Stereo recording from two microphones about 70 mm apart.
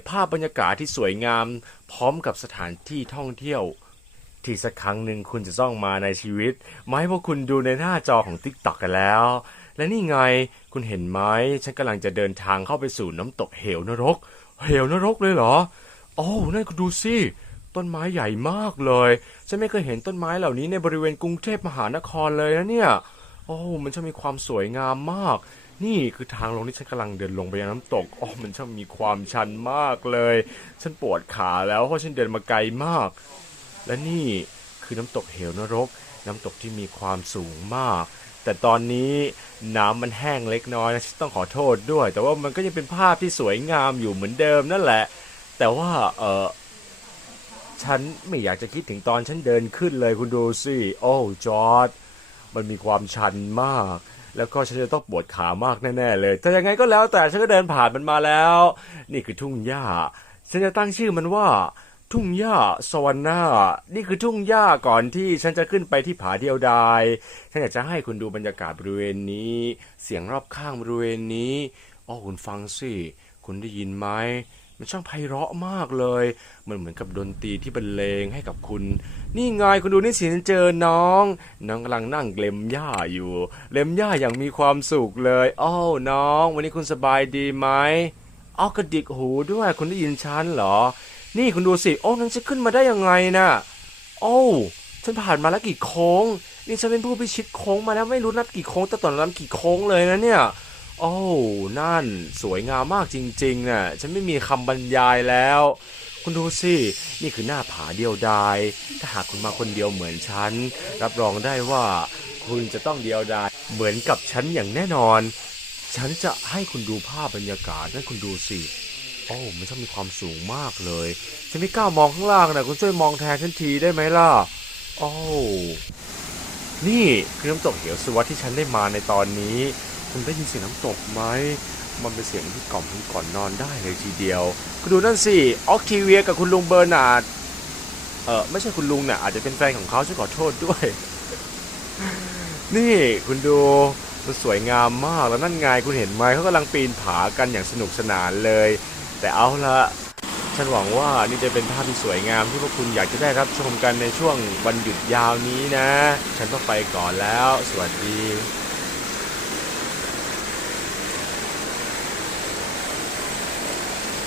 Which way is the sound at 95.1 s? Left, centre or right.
Left.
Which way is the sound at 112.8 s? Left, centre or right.
Centre.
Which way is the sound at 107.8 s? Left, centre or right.
Left.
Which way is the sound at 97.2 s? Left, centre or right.
Centre.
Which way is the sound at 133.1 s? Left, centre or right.
Centre.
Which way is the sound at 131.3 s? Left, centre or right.
Left.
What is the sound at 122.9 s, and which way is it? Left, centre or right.
Speech, right.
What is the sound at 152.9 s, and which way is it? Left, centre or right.
Speech, centre.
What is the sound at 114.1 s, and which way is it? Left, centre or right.
Speech, left.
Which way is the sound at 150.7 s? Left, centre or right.
Centre.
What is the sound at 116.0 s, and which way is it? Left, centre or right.
Speech, centre.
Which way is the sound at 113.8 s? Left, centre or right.
Left.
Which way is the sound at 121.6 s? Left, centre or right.
Centre.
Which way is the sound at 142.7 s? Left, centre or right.
Centre.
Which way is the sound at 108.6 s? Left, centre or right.
Left.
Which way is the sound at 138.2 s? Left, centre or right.
Centre.